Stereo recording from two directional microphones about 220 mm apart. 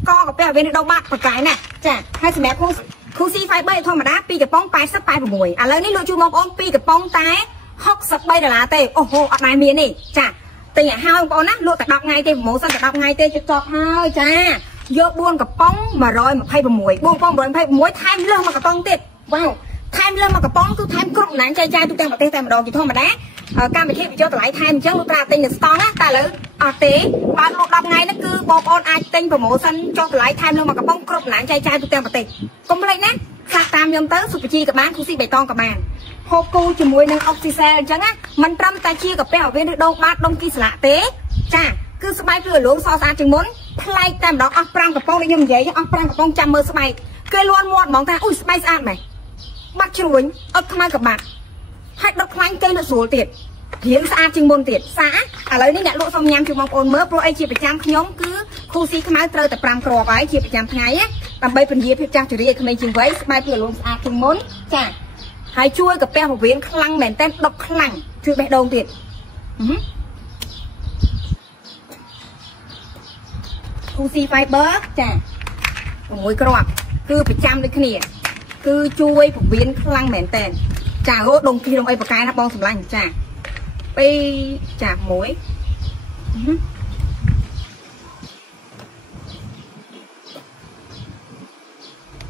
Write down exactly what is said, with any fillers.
co của bé bên đâu bạc và cái này chả hai mẹ khu khu si phải bay thôi mà đá pi cái bóng bài sắp bài của mùi à lấy ní lôi chu mong ôm pi cái bóng tái hóc sắp bay là tê ô hô ở này miền này chả tê nhà hai ông á lôi cả đọc ngay tê mổ sang cả đọc ngay tê cho chọt hai chả vô buôn cái bóng mà rồi mà hay vào mùi buôn bóng rồi hay muối thay lên mà cả bóng tê wow thay lên mà cả bóng cứ thay cục nản chai chai tôi đang mà tê tê mà đồ gì thôi mà đá cam bị khi bị cho lại thay mình chứ lúc ta tinh được stone á ta lỡ à tí bạn một đọc ngay nó cứ bọc on ai tinh vào mổ xanh cho lại thay luôn mà cả bóng cục nản chai chai tôi đang mà tê không lấy nè sạc tam nhom tới super chi các bạn cũng xin bày ton các bạn hộp cô chỉ muối nâng oxygen chẳng á mình trăm ta chiaกับbéo viên được đâu bát đông kia lạ té chà cứ sờ bay vừa lún so ra chừng muốn play tam đó ấp prangกับป้องได้ยังใหญ่ยังấp prangกับป้องจำมือสบายเคยล้วนมอดมองตาอุ้ยสบายสะอาดไหมบักช่วยเอาทำไมกับบักให้ดอกคล้ายเกยหน้าสูงติดเหียงสะอาดจึงบนติดสะอะไรนี่เนี่ยโลสมยามจึงมองโอนเมื่อโปรไอจีประจำขยมคือครูซีขมาเตอแต่ปรามกรอบไอจีประจำไงอ่ะตามใบเป็นเยียบจ้าจุดเรียกขมิ้นจึงไว้สบายเพื่อลงสะอาดจึงม้วนจ้าให้ช่วยกับแป้งหัวเวียนคลังแมนเต้นดอกคลังช่วยแบะโดนติดครูซีไฟเบอร์จ้าโอ้ยกรอบคือประจำเลยขี้เนี่ยคือช่วยหัวเวียนคลังแมนเต้นจ้าโอ้ดงที่ดงไอ้ปากกายนะบองสำลังจ้าไปจากหมวย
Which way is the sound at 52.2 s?
15° left (ahead or behind).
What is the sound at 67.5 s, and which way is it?
Speech, centre (ahead or behind).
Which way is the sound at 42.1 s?
15° left (ahead or behind).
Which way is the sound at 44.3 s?
Centre (ahead or behind).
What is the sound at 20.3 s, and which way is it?
A woman's voice, 15° left (ahead or behind).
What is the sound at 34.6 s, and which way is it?
A woman's voice, 15° left (ahead or behind).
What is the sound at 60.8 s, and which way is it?
A woman's voice, 15° left (ahead or behind).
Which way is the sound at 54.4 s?
15° left (ahead or behind).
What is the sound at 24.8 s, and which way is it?
A woman's voice, 15° left (ahead or behind).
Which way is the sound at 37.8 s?
15° left (ahead or behind).